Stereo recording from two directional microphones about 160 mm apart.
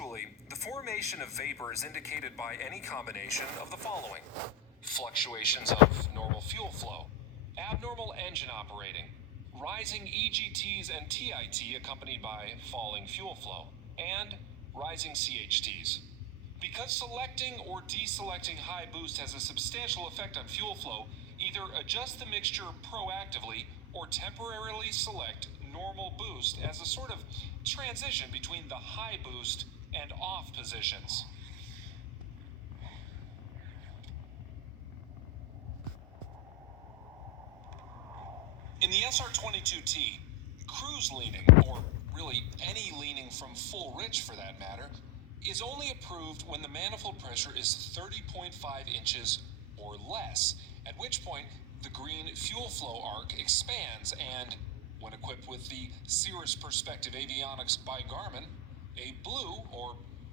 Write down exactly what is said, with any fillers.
The formation of vapor is indicated by any combination of the following: fluctuations of normal fuel flow, abnormal engine operating, rising E G Ts and T I T accompanied by falling fuel flow, and rising C H Ts. Because selecting or deselecting high boost has a substantial effect on fuel flow, either adjust the mixture proactively or temporarily select normal boost as a sort of transition between the high boost and off positions. In the S R twenty-two T, cruise leaning, or really any leaning from full rich for that matter, is only approved when the manifold pressure is thirty point five inches or less, at which point the green fuel flow arc expands and, when equipped with the Cirrus Perspective Avionics by Garmin, a blue or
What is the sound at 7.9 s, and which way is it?
A man's voice, 25° right (ahead or behind).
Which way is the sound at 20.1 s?
20° right (ahead or behind).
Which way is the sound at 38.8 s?
20° right (ahead or behind).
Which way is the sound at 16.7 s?
20° right (ahead or behind).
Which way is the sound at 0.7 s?
20° left (ahead or behind).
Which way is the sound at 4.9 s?
25° left (ahead or behind).